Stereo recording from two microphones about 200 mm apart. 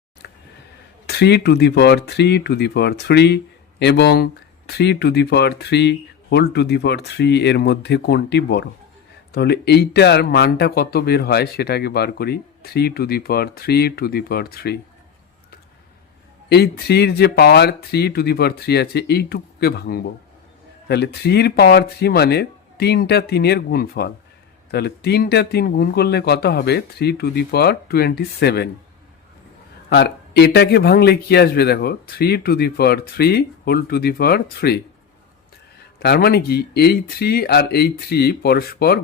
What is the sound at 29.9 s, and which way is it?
A man's voice, 55° left (ahead or behind).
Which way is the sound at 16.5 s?
55° left (ahead or behind).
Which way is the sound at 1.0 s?
55° left (ahead or behind).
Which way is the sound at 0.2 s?
55° left (ahead or behind).